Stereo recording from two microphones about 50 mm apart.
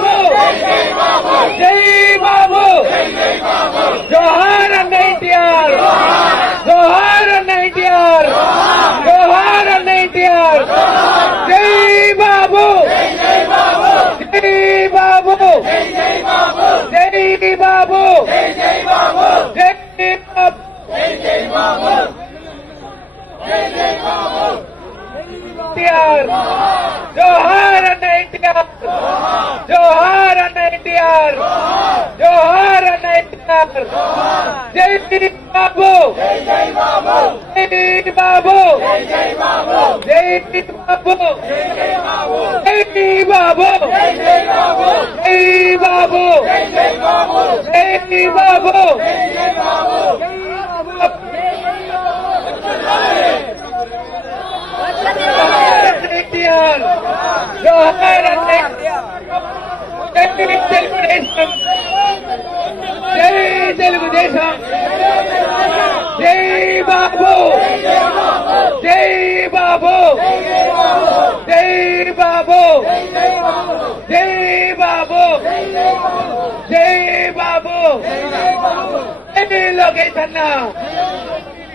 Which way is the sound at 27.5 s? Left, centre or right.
Centre.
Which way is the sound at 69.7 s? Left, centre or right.
Centre.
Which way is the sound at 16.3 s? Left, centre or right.
Left.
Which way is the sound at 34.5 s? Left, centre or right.
Left.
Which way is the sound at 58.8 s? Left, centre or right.
Right.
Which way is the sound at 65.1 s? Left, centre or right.
Left.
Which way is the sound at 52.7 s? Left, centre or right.
Left.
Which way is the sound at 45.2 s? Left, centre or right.
Centre.